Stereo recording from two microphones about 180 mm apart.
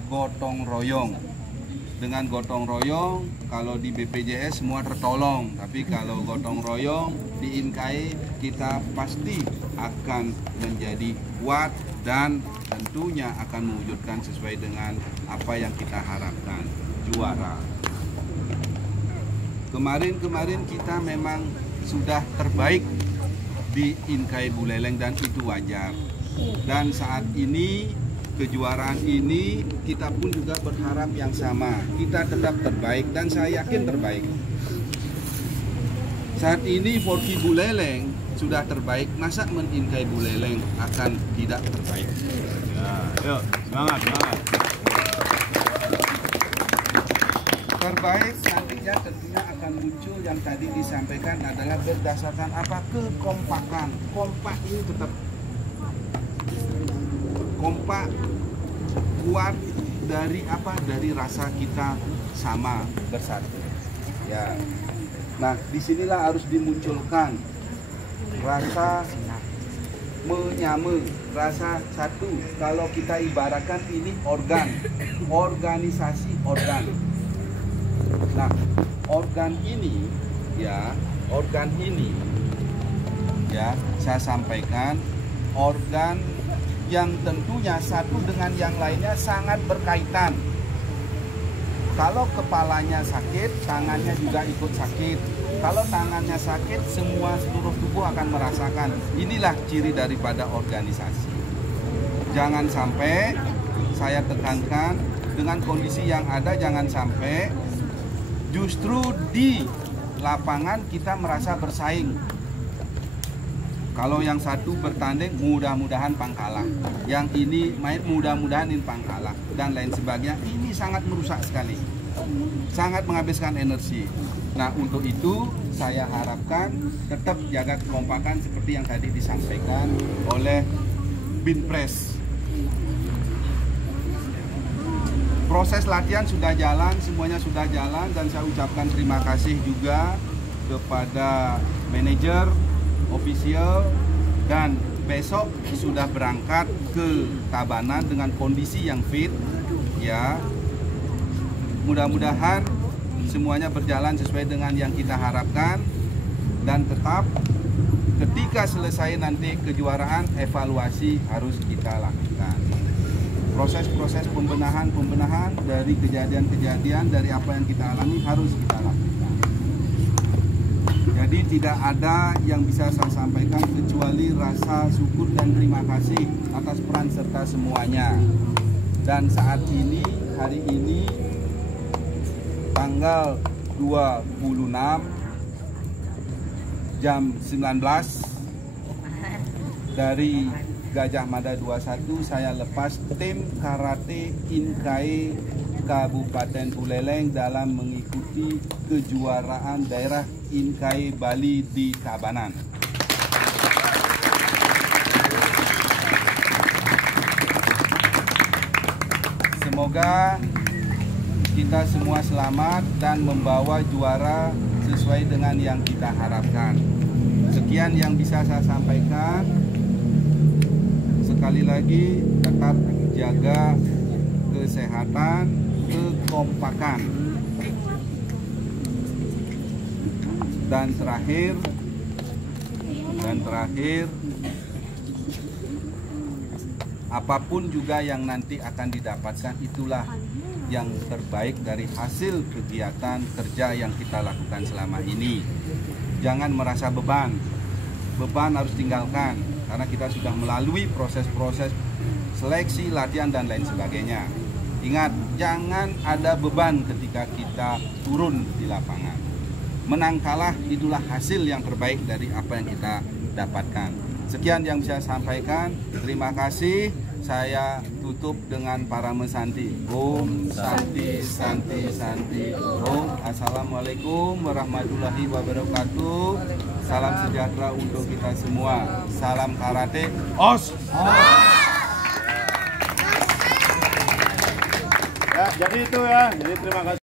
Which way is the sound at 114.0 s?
Centre (ahead or behind).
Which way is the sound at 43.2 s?
5° left (ahead or behind).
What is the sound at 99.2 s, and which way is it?
Speech, centre (ahead or behind).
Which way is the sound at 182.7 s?
15° right (ahead or behind).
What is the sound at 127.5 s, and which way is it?
Speech, 60° left (ahead or behind).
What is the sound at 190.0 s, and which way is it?
Speech, 10° right (ahead or behind).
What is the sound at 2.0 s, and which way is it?
Speech, centre (ahead or behind).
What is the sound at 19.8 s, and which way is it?
Speech, centre (ahead or behind).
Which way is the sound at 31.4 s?
5° right (ahead or behind).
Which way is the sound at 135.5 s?
Centre (ahead or behind).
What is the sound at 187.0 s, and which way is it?
Speech, 10° right (ahead or behind).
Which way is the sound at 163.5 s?
15° right (ahead or behind).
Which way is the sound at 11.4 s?
Centre (ahead or behind).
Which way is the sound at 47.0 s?
60° right (ahead or behind).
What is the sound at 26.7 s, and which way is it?
Speech, centre (ahead or behind).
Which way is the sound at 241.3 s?
5° right (ahead or behind).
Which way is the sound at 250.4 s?
5° right (ahead or behind).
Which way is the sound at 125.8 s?
25° left (ahead or behind).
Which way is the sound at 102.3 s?
Centre (ahead or behind).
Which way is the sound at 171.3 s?
15° right (ahead or behind).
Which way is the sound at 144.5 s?
Centre (ahead or behind).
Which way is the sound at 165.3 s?
15° right (ahead or behind).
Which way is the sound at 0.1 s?
Centre (ahead or behind).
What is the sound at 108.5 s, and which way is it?
Speech, centre (ahead or behind).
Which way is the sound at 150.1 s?
Centre (ahead or behind).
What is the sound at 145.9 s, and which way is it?
Speech, centre (ahead or behind).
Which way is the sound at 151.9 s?
Centre (ahead or behind).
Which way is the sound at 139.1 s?
Centre (ahead or behind).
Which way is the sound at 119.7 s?
5° right (ahead or behind).